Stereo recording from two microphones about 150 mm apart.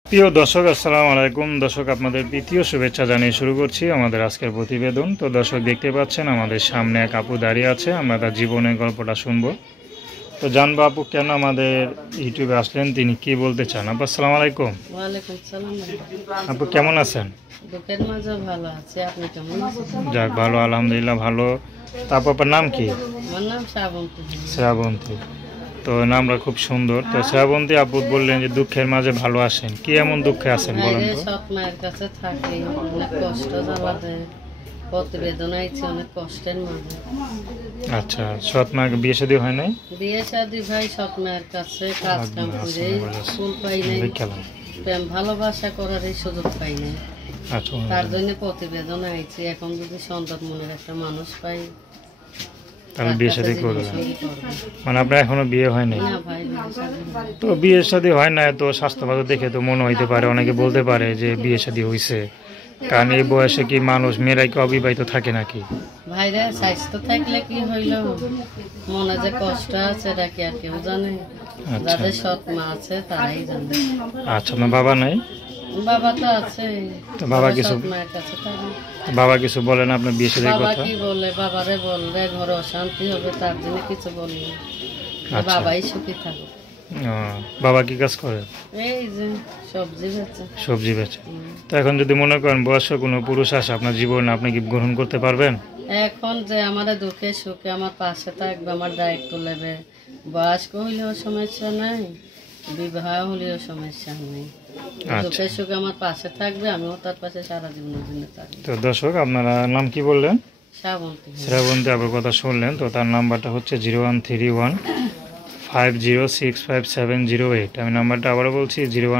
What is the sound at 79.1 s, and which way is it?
A man's voice, centre (ahead or behind).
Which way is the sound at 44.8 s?
40° right (ahead or behind).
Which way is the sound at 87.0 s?
5° left (ahead or behind).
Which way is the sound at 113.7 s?
20° right (ahead or behind).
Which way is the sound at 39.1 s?
10° right (ahead or behind).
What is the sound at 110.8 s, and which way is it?
A woman's voice, 30° right (ahead or behind).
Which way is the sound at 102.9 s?
40° right (ahead or behind).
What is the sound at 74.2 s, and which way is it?
A man's voice, centre (ahead or behind).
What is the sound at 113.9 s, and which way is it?
Speech, 10° right (ahead or behind).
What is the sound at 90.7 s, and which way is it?
A man's voice, 5° left (ahead or behind).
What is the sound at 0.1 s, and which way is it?
Speech, 5° right (ahead or behind).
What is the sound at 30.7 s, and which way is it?
Speech, 40° right (ahead or behind).